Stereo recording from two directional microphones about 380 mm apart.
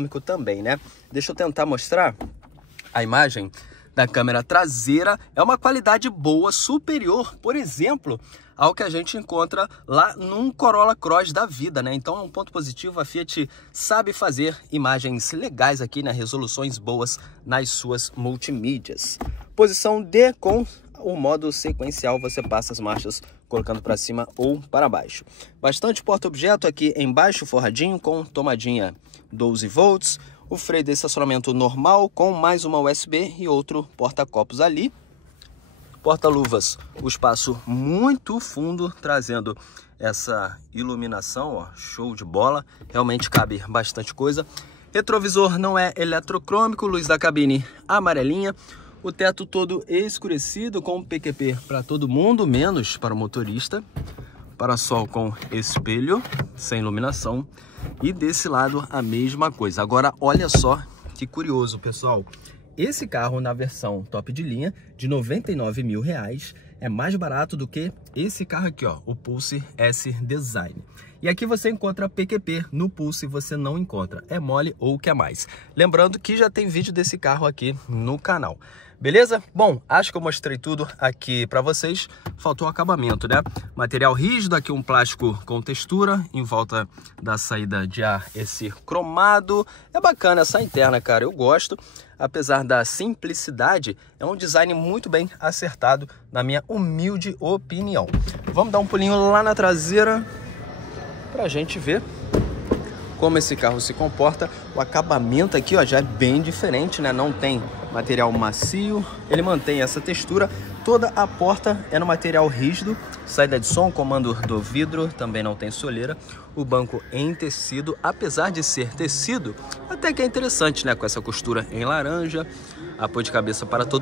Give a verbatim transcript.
também, né? Deixa eu tentar mostrar a imagem da câmera traseira. É uma qualidade boa, superior, por exemplo, ao que a gente encontra lá num Corolla Cross da vida, né? Então é um ponto positivo, a Fiat sabe fazer imagens legais aqui, né? Resoluções boas nas suas multimídias. Posição D com o modo sequencial, você passa as marchas colocando para cima ou para baixo. Bastante porta-objeto aqui embaixo, forradinho, com tomadinha doze volts. O freio de estacionamento normal com mais uma U S B e outro porta-copos ali. Porta-luvas, o espaço muito fundo, trazendo essa iluminação, ó, show de bola. Realmente cabe bastante coisa. Retrovisor não é eletrocrômico, luz da cabine amarelinha. O teto todo escurecido com P Q P para todo mundo, menos para o motorista. Parasol com espelho, sem iluminação. E desse lado a mesma coisa. Agora olha só que curioso, pessoal. Esse carro na versão top de linha de noventa e nove mil reais é mais barato do que esse carro aqui, ó, o Pulse S Design. E aqui você encontra P Q P, no Pulse você não encontra. É mole ou quer mais. Lembrando que já tem vídeo desse carro aqui no canal. Beleza? Bom, acho que eu mostrei tudo aqui para vocês. Faltou o acabamento, né? Material rígido, aqui um plástico com textura. Em volta da saída de ar, esse cromado. É bacana essa interna, cara. Eu gosto. Apesar da simplicidade, é um design muito bem acertado, na minha humilde opinião. Vamos dar um pulinho lá na traseira pra gente ver como esse carro se comporta. O acabamento aqui, ó, já é bem diferente, né? Não tem material macio, ele mantém essa textura. Toda a porta é no material rígido, saída de som, comando do vidro, também não tem soleira. O banco em tecido, apesar de ser tecido, até que é interessante, né? Com essa costura em laranja, apoio de cabeça para todo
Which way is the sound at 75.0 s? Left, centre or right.
Left.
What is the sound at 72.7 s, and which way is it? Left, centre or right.
Speech, left.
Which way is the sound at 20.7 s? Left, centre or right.
Centre.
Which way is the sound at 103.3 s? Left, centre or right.
Centre.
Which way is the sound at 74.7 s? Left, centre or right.
Left.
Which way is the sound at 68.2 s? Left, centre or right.
Left.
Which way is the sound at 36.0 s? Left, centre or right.
Centre.